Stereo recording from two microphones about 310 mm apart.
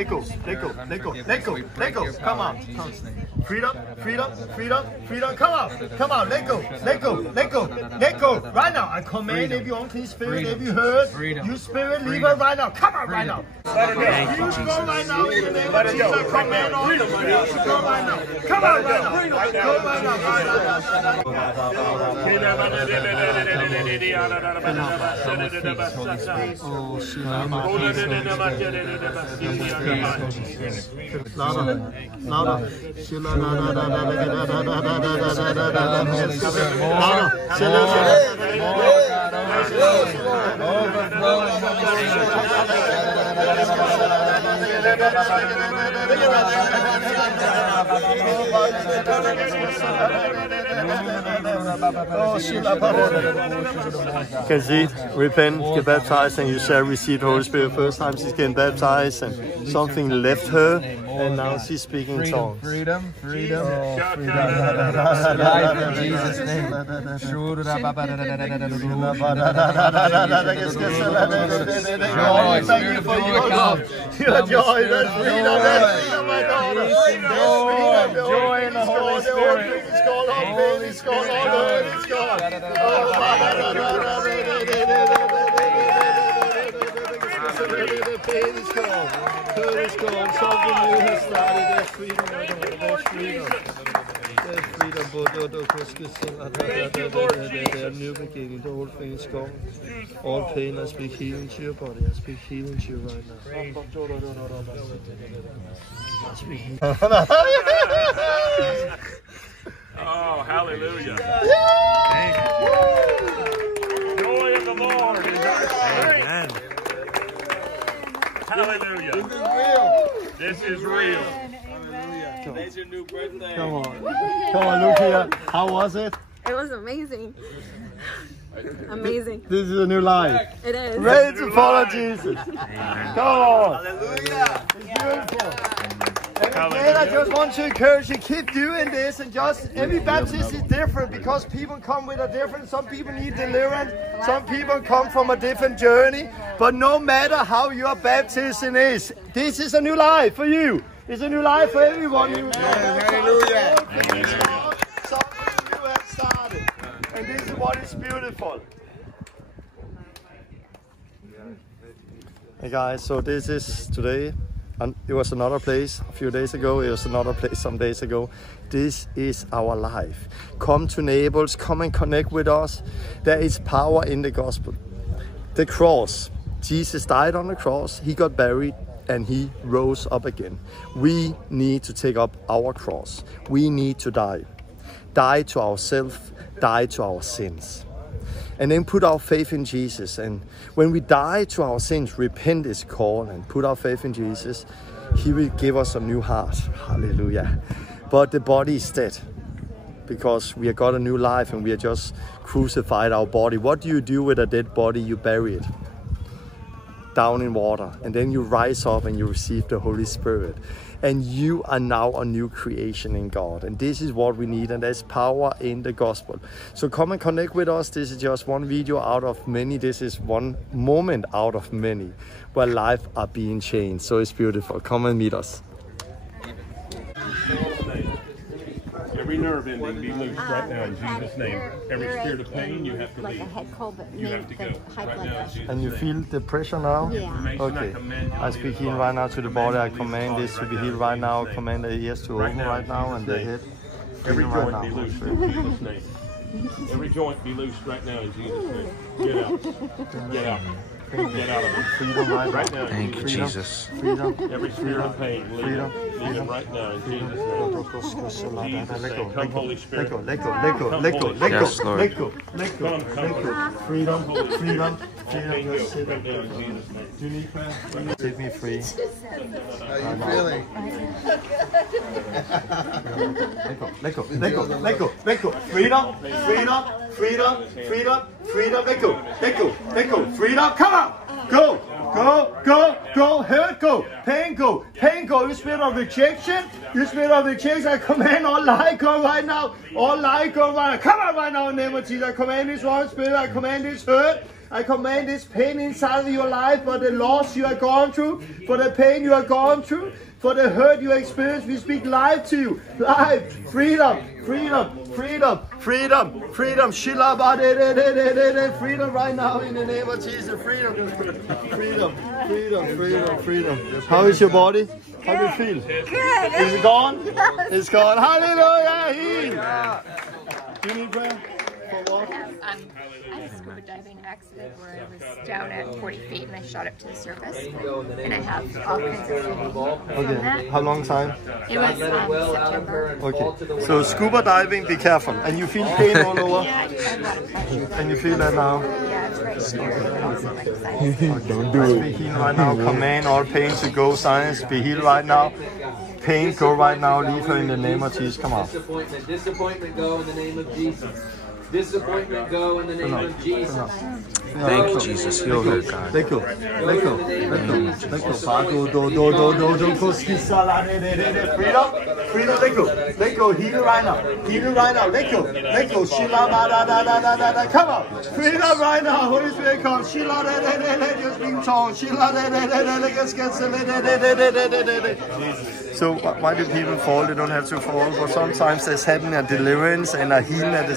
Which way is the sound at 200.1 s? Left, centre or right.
Centre.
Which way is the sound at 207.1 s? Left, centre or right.
Centre.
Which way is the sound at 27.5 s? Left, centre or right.
Centre.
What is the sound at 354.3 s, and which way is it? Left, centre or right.
Speech, centre.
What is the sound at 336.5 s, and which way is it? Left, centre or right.
Speech, left.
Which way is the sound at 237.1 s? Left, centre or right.
Centre.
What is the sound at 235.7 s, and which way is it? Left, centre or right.
Speech, centre.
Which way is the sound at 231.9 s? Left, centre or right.
Left.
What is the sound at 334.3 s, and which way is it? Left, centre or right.
Speech, centre.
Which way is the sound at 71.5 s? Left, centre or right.
Centre.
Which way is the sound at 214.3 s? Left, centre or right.
Centre.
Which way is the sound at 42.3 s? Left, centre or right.
Centre.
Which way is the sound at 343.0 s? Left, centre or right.
Centre.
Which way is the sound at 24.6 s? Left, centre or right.
Centre.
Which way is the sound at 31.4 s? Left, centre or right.
Centre.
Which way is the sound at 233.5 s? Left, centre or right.
Centre.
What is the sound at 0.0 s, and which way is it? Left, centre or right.
A man's voice, centre.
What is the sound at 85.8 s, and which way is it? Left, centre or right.
Crowd, left.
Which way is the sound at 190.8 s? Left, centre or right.
Centre.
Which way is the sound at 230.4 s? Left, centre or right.
Centre.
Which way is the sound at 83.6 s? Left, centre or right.
Centre.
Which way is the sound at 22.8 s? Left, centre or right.
Centre.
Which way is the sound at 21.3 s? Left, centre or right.
Left.